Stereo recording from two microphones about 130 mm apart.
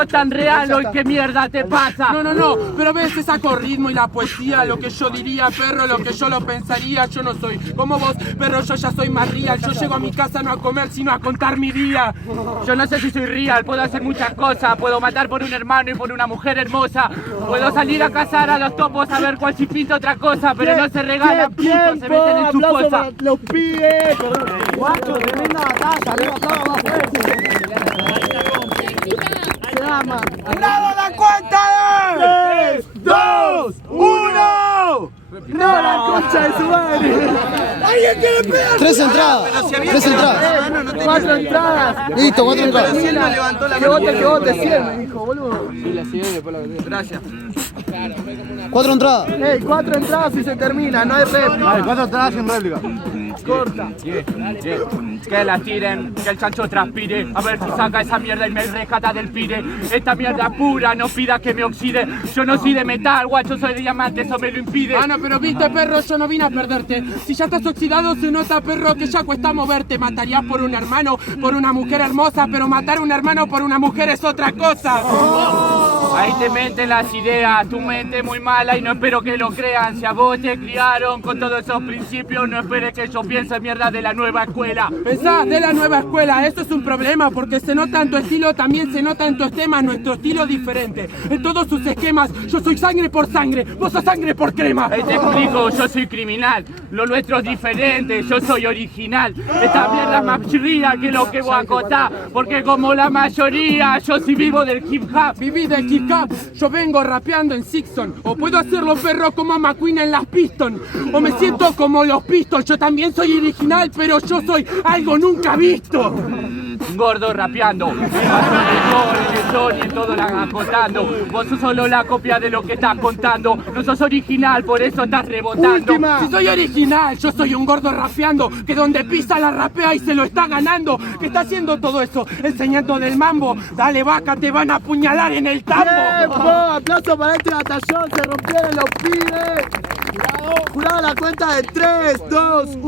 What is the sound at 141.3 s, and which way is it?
Speech, 55° left (ahead or behind).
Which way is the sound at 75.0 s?
40° right (ahead or behind).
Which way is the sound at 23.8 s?
60° left (ahead or behind).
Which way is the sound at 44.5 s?
60° right (ahead or behind).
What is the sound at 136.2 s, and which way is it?
Speech, 40° right (ahead or behind).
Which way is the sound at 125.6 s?
35° left (ahead or behind).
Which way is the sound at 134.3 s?
35° right (ahead or behind).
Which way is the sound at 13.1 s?
10° left (ahead or behind).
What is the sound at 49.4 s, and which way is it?
Speech, 35° left (ahead or behind).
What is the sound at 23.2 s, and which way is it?
A man's voice, 65° left (ahead or behind).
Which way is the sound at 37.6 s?
70° right (ahead or behind).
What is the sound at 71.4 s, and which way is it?
Speech, 30° right (ahead or behind).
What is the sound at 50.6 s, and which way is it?
Speech, 35° left (ahead or behind).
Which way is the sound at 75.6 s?
60° right (ahead or behind).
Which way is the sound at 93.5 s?
20° right (ahead or behind).